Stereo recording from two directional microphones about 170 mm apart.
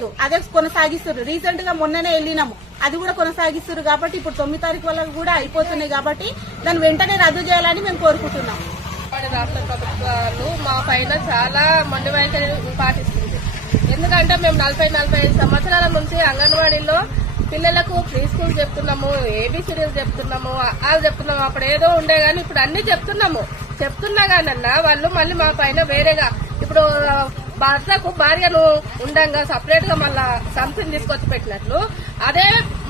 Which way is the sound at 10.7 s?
20° right (ahead or behind).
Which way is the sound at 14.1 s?
20° right (ahead or behind).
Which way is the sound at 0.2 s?
25° right (ahead or behind).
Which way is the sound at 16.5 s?
15° right (ahead or behind).